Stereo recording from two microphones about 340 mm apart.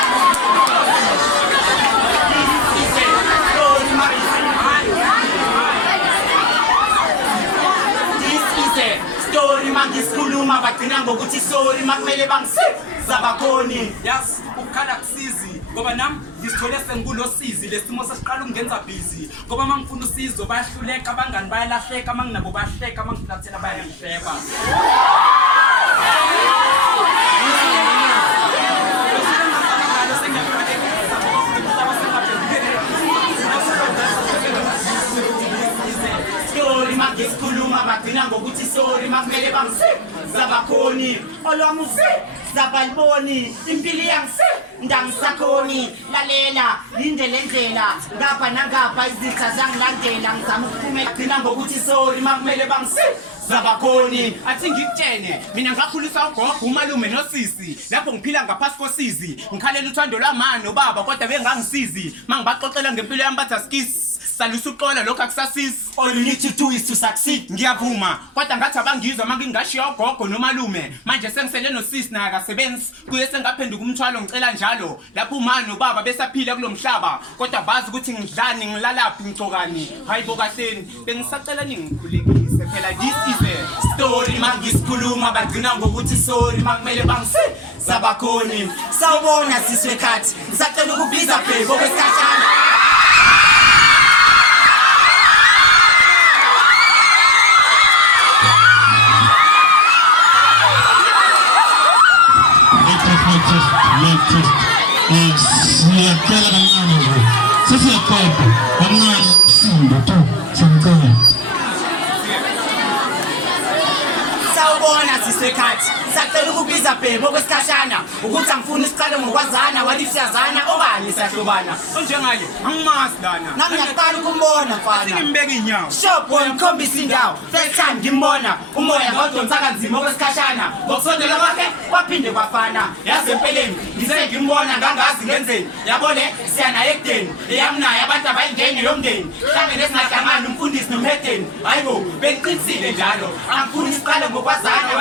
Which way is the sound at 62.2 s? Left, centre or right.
Centre.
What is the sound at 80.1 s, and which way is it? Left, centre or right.
Speech, centre.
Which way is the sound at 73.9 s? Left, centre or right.
Centre.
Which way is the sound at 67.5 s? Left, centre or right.
Centre.